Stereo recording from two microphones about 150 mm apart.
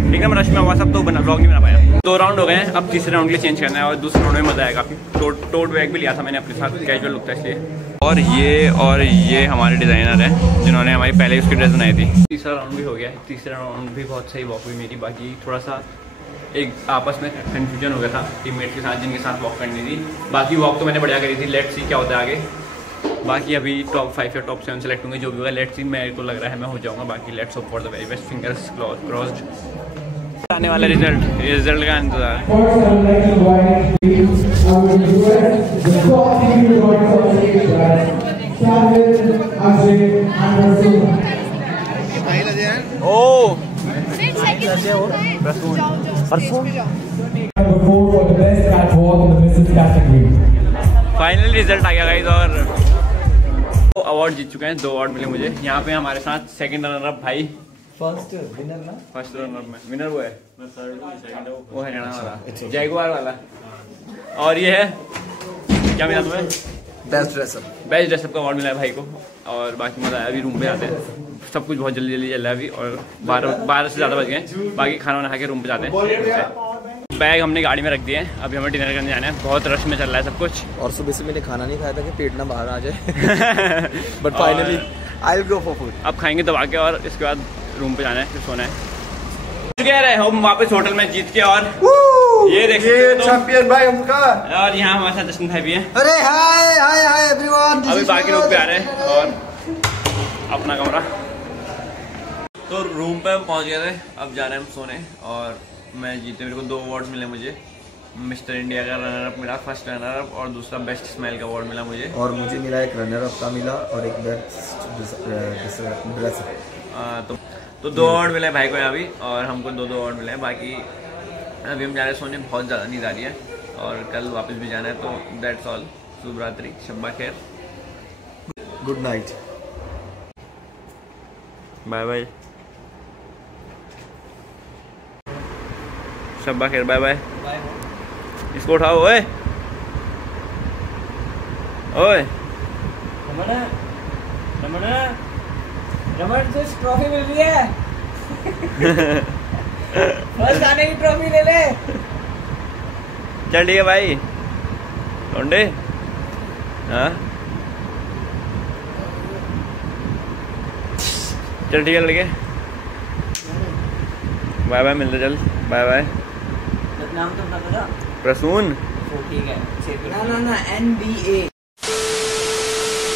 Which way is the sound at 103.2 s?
Centre (ahead or behind).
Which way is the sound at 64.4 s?
Centre (ahead or behind).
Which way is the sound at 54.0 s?
10° left (ahead or behind).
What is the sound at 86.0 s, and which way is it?
A man's voice, 5° left (ahead or behind).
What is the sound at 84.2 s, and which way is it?
A man's voice, 35° left (ahead or behind).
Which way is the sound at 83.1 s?
5° right (ahead or behind).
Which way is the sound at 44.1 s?
90° right.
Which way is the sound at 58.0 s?
55° left (ahead or behind).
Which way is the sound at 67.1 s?
15° left (ahead or behind).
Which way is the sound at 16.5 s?
10° right (ahead or behind).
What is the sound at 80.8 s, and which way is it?
Speech, 30° left (ahead or behind).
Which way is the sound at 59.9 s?
10° left (ahead or behind).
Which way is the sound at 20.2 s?
5° right (ahead or behind).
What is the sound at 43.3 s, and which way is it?
Music, 5° right (ahead or behind).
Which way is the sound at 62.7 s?
10° left (ahead or behind).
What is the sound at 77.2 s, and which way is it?
A man's voice, centre (ahead or behind).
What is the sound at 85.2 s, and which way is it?
Speech, 20° left (ahead or behind).